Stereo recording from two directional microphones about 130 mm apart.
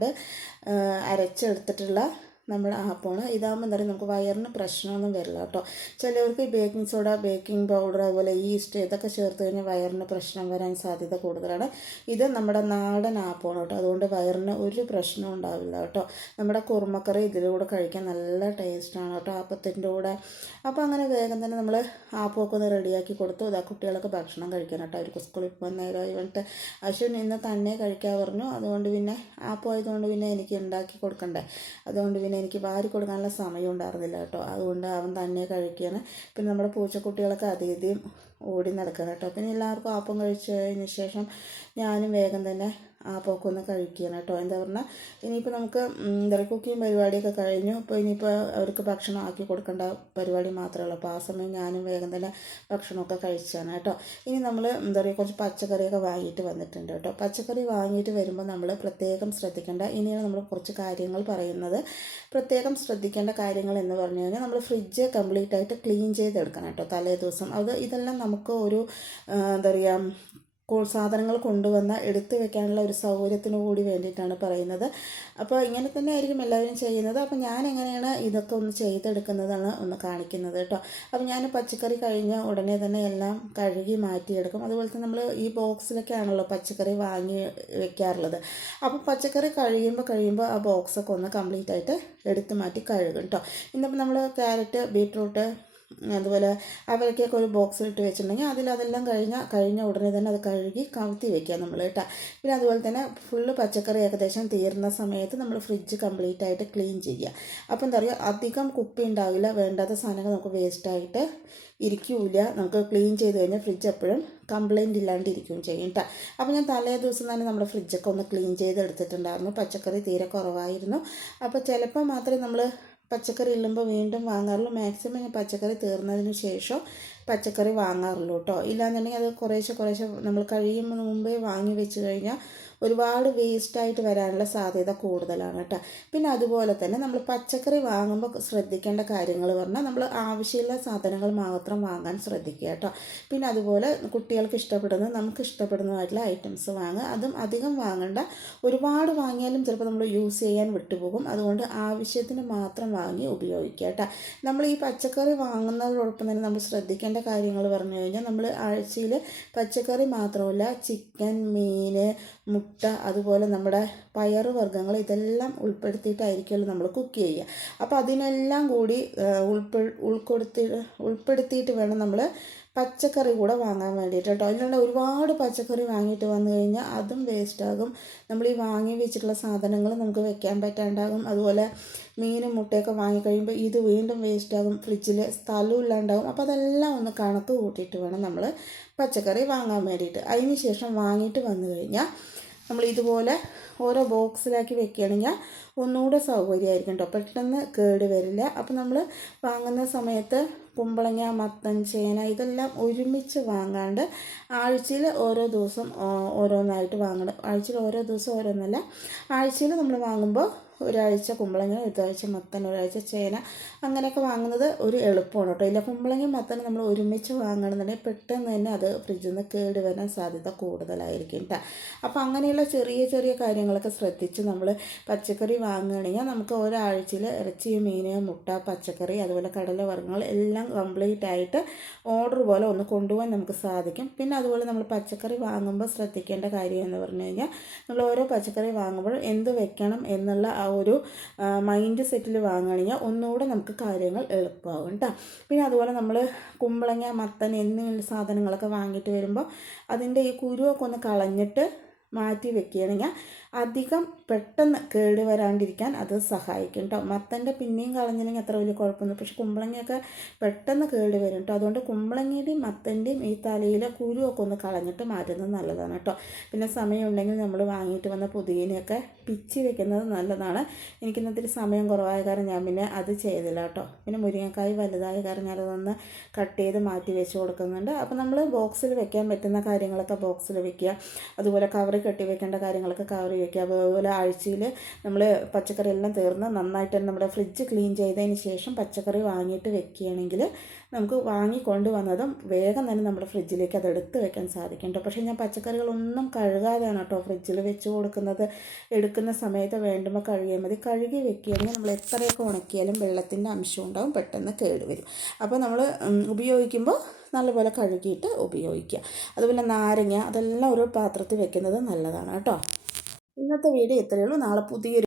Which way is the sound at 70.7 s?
20° right (ahead or behind).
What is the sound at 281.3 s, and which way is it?
Speech, 15° right (ahead or behind).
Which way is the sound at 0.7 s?
20° right (ahead or behind).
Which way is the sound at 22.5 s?
20° right (ahead or behind).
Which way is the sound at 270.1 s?
20° right (ahead or behind).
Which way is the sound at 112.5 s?
20° right (ahead or behind).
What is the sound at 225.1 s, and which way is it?
A woman's voice, 15° right (ahead or behind).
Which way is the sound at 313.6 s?
30° right (ahead or behind).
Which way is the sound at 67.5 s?
20° right (ahead or behind).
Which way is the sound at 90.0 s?
20° right (ahead or behind).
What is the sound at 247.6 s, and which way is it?
Speech, 15° right (ahead or behind).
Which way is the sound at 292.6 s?
20° right (ahead or behind).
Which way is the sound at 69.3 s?
15° right (ahead or behind).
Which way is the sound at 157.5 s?
25° right (ahead or behind).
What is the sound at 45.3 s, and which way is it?
Speech, 15° right (ahead or behind).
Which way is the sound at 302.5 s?
35° right (ahead or behind).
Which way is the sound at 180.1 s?
20° right (ahead or behind).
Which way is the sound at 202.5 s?
20° right (ahead or behind).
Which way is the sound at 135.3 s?
20° right (ahead or behind).